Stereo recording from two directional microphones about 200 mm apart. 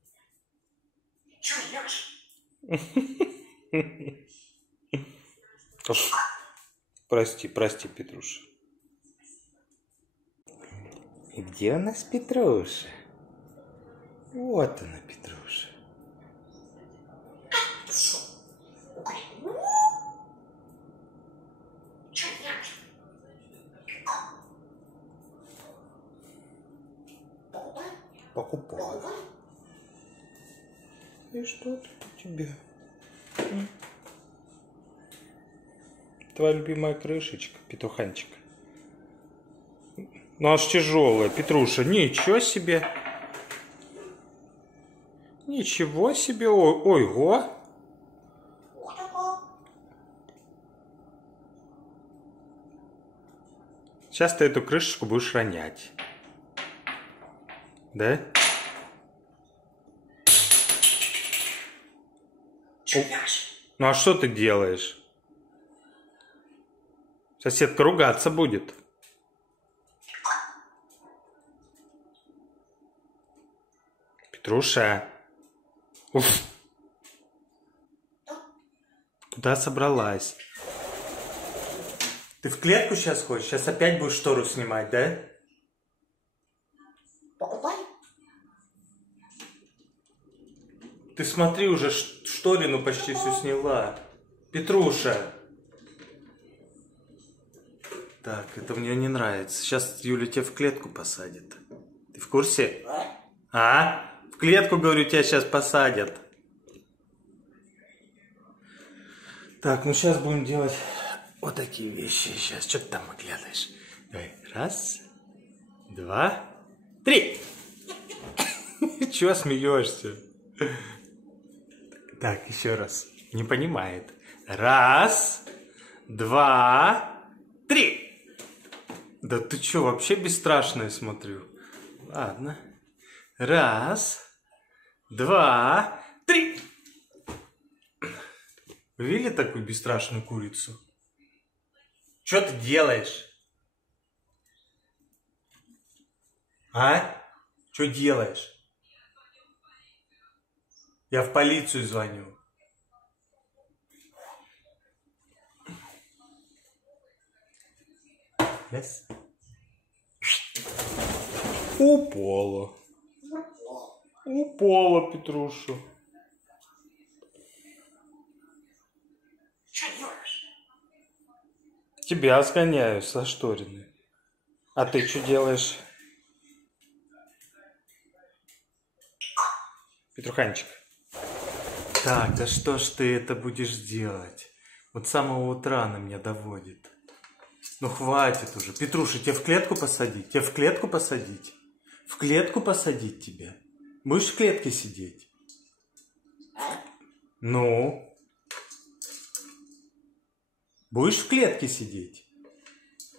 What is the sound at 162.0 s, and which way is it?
Speech, centre (ahead or behind).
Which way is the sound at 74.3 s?
5° left (ahead or behind).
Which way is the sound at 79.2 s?
5° left (ahead or behind).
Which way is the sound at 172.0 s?
Centre (ahead or behind).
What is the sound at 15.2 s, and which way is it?
Whispering, 15° left (ahead or behind).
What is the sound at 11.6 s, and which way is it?
Speech, 20° left (ahead or behind).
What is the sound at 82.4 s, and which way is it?
Speech, 15° left (ahead or behind).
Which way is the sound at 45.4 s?
Centre (ahead or behind).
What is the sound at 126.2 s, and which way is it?
Speech, 5° left (ahead or behind).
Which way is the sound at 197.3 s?
25° left (ahead or behind).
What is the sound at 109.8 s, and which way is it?
Speech, 25° right (ahead or behind).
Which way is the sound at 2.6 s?
Centre (ahead or behind).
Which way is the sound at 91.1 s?
5° left (ahead or behind).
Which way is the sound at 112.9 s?
Centre (ahead or behind).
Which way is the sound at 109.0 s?
Centre (ahead or behind).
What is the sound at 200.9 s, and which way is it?
Speech, 25° left (ahead or behind).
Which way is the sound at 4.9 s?
Centre (ahead or behind).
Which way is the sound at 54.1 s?
Centre (ahead or behind).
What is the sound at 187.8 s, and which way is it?
Speech, 10° left (ahead or behind).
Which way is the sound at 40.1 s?
Centre (ahead or behind).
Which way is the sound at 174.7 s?
Centre (ahead or behind).